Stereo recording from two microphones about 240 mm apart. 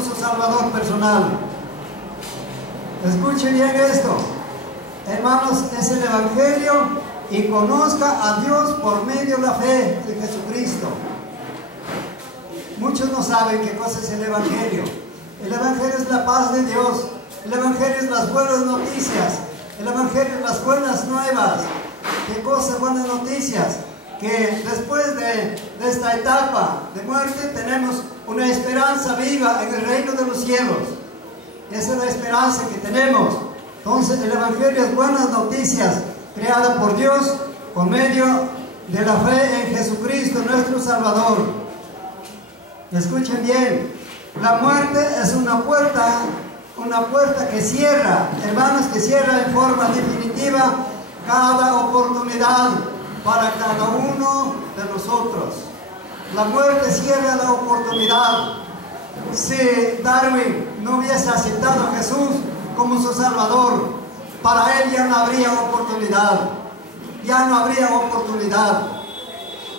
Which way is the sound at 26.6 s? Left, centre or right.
Centre.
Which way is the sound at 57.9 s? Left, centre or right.
Centre.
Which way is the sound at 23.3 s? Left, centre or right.
Centre.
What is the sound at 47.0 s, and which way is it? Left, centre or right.
Speech, centre.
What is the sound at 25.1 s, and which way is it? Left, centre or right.
A man's voice, centre.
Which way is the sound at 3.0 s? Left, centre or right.
Centre.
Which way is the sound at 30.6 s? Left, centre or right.
Centre.